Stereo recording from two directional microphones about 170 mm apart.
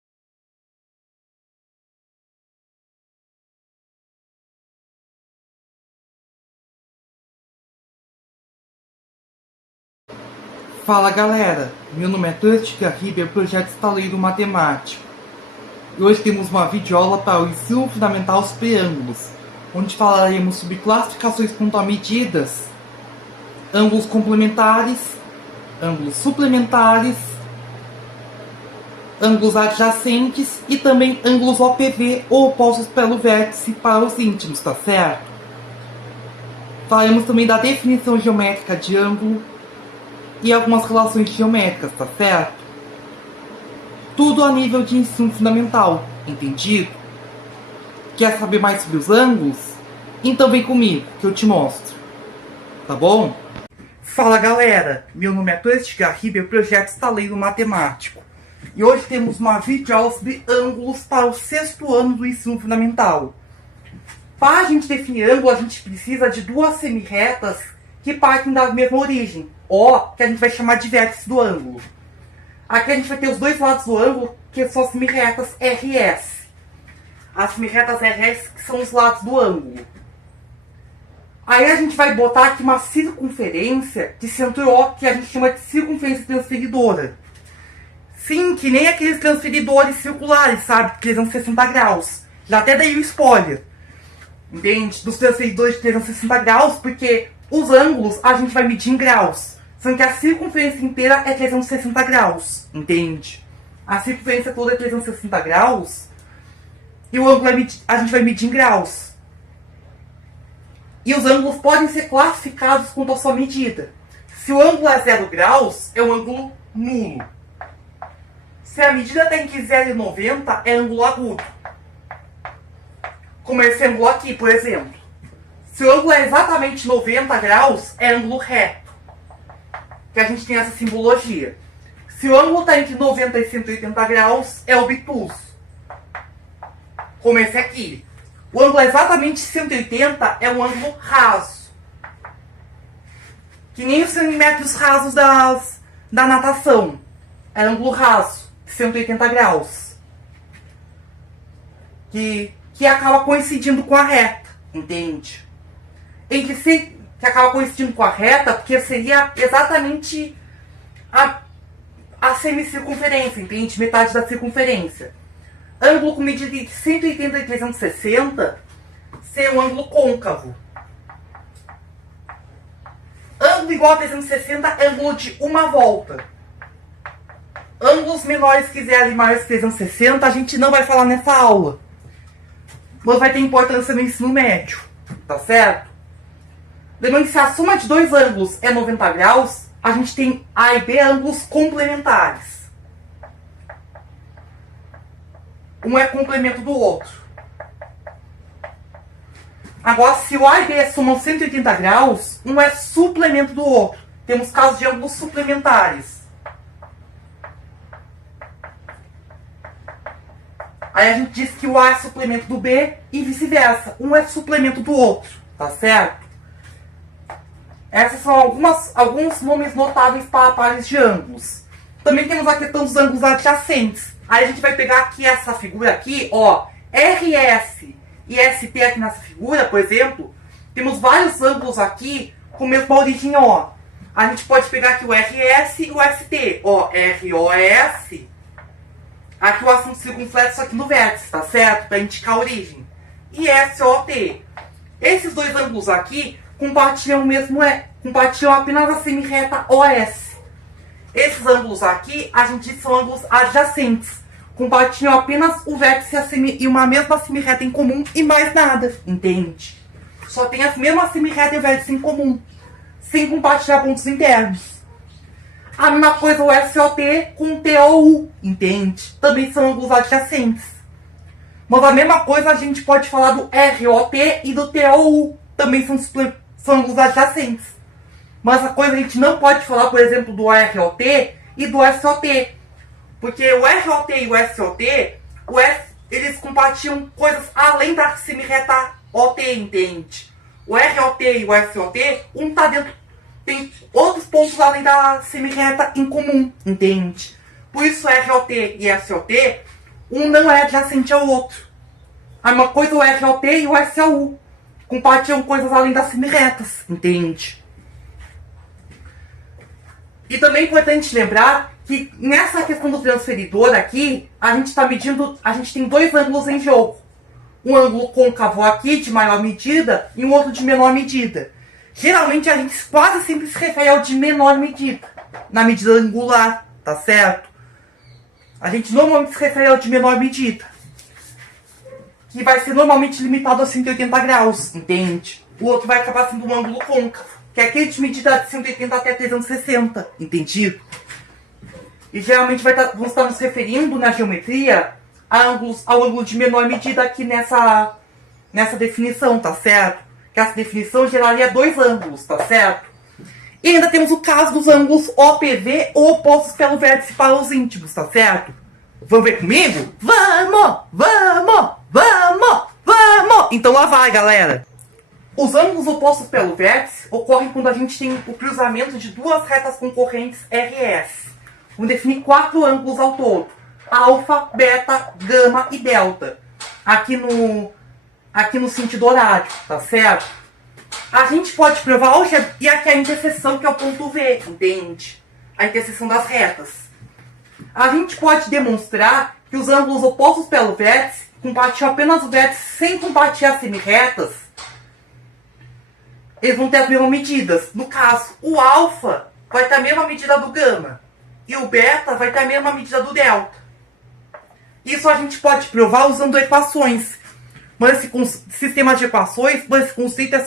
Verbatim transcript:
Fala galera, meu nome é Tati Garribe, projeto Estaleiro Matemático. E hoje temos uma videoaula para o ensino fundamental super ângulos, onde falaremos sobre classificações quanto a medidas, ângulos complementares, ângulos suplementares, ângulos adjacentes e também ângulos O P V ou opostos pelo vértice para os íntimos, tá certo? Falaremos também da definição geométrica de ângulo e algumas relações geométricas, tá certo? Tudo a nível de ensino fundamental, entendido? Quer saber mais sobre os ângulos? Então vem comigo, que eu te mostro. Tá bom? Fala galera, meu nome é Tati Garribe, projeto Estaleiro Matemático. E hoje temos uma videoaula sobre ângulos para o sexto ano do ensino fundamental. Para a gente definir ângulo, a gente precisa de duas semirretas que partem da mesma origem, O, que a gente vai chamar de vértice do ângulo. Aqui a gente vai ter os dois lados do ângulo, que são as semirretas R e S. As semirretas R e S que são os lados do ângulo. Aí a gente vai botar aqui uma circunferência de centro O, que a gente chama de circunferência transferidora. Sim, que nem aqueles transferidores circulares, sabe? trezentos e sessenta graus. Já até dei o spoiler. Entende? Dos transferidores de trezentos e sessenta graus, porque os ângulos a gente vai medir em graus. Sendo que a circunferência inteira é trezentos e sessenta graus. Entende? A circunferência toda é trezentos e sessenta graus. E o ângulo a gente vai medir em graus. E os ângulos podem ser classificados quanto à sua medida. Se o ângulo é zero graus, é um ângulo nulo. Se a medida tem que zero vírgula noventa, é ângulo agudo. Como esse ângulo aqui, por exemplo. Se o ângulo é exatamente noventa graus, é ângulo reto. Que a gente tem essa simbologia. Se o ângulo está entre noventa e cento e oitenta graus, é obtuso. Como esse aqui. O ângulo é exatamente cento e oitenta, é um ângulo raso. Que nem os centímetros rasos das, da natação. É ângulo raso, cento e oitenta graus. Que, que acaba coincidindo com a reta, entende? Entre si, que acaba coincidindo com a reta, porque seria exatamente a, a semicircunferência, entende? Metade da circunferência. Ângulo com medida de cento e oitenta e trezentos e sessenta ser um ângulo côncavo. Ângulo igual a trezentos e sessenta é ângulo de uma volta. Ângulos menores que zero e maiores que trezentos e sessenta a gente não vai falar nessa aula. Mas vai ter importância no ensino médio, tá certo? Lembrando que se a soma de dois ângulos é noventa graus, a gente tem A e B ângulos complementares. Um é complemento do outro. Agora, se o A e B somam cento e oitenta graus, um é suplemento do outro. Temos casos de ângulos suplementares. Aí a gente disse que o A é suplemento do B e vice-versa. Um é suplemento do outro, tá certo? Essas são algumas, alguns nomes notáveis para pares de ângulos. Também temos a questão dos ângulos adjacentes. Aí a gente vai pegar aqui essa figura aqui, ó, R S e S T aqui nessa figura, por exemplo. Temos vários ângulos aqui com a mesma origem, ó. A gente pode pegar aqui o R S e o S T, ó, R O S. Aqui o acento circunflexo aqui no vértice, tá certo? Para indicar a origem. E S O T. Esses dois ângulos aqui compartilham o mesmo, é, compartilham apenas a semirreta O S. Esses ângulos aqui, a gente diz que são ângulos adjacentes. Compartilham apenas o vértice e, a semi, e uma mesma semirreta em comum e mais nada, entende? Só tem as mesmas semirretas e o vértice em comum, sem compartilhar pontos internos. A mesma coisa o S O T com o T O U, entende? Também são ângulos adjacentes. Mas a mesma coisa a gente pode falar do R O T e do T O U, também são, são ângulos adjacentes. Mas a coisa a gente não pode falar, por exemplo, do R O T e do S O T. Porque o R O T e o S O T, o S, eles compartilham coisas além da semirreta O T, entende? O R O T e o S O T, um tá dentro, tem outros pontos além da semirreta em comum, entende? Por isso R O T e S O T, um não é adjacente ao outro. A mesma coisa o R O T e o S O U, compartilham coisas além das semirretas, entende? E também é importante lembrar que nessa questão do transferidor aqui, a gente está medindo, a gente tem dois ângulos em jogo. Um ângulo côncavo aqui, de maior medida, e um outro de menor medida. Geralmente a gente quase sempre se refere ao de menor medida, na medida angular, tá certo? A gente normalmente se refere ao de menor medida, que vai ser normalmente limitado a cento e oitenta graus, entende? O outro vai acabar sendo um ângulo côncavo, que é aquele de medida de cento e oitenta até trezentos e sessenta, entendido? E geralmente vai tá, vamos estar nos referindo na geometria a ângulos, ao ângulo de menor medida aqui nessa, nessa definição, tá certo? Que essa definição geraria dois ângulos, tá certo? E ainda temos o caso dos ângulos O P V ou opostos pelo vértice para os íntimos, tá certo? Vamos ver comigo? Vamos! Vamos! Vamos! Vamos! Então lá vai, galera! Os ângulos opostos pelo vértice ocorrem quando a gente tem o cruzamento de duas retas concorrentes R S. Vamos definir quatro ângulos ao todo. Alfa, beta, gama e delta. Aqui no, aqui no sentido horário, tá certo? A gente pode provar hoje, e aqui a interseção, que é o ponto V, entende? A interseção das retas. A gente pode demonstrar que os ângulos opostos pelo vértice compartilham apenas o vértice sem compartilhar semirretas. Eles vão ter as mesmas medidas. No caso, o alfa vai ter a mesma medida do gama. E o beta vai ter a mesma medida do delta. Isso a gente pode provar usando equações. Mas esse sistema de equações, mas esse conceito é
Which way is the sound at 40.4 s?
25° left (ahead or behind).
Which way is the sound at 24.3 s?
25° left (ahead or behind).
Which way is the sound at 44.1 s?
30° left (ahead or behind).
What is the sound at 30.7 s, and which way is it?
Speech, 25° left (ahead or behind).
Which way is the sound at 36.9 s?
30° left (ahead or behind).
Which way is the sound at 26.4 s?
25° left (ahead or behind).